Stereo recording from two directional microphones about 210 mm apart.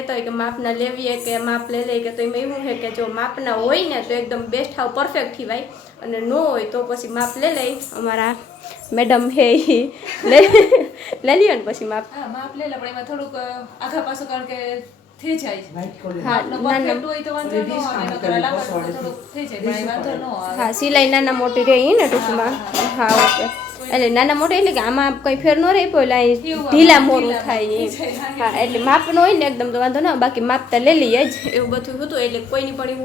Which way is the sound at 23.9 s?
Centre (ahead or behind).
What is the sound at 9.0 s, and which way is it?
A woman's voice, 10° left (ahead or behind).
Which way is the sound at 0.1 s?
15° left (ahead or behind).